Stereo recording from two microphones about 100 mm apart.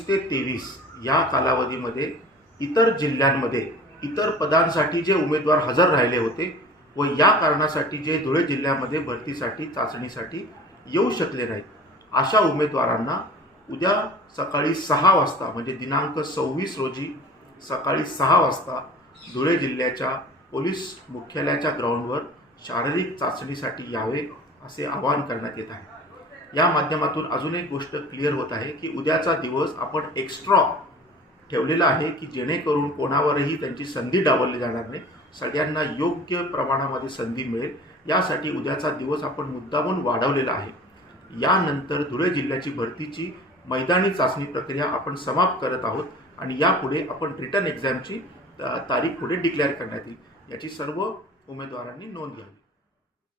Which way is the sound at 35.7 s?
50° left (ahead or behind).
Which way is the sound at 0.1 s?
45° left (ahead or behind).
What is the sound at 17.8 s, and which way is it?
A man's voice, 45° left (ahead or behind).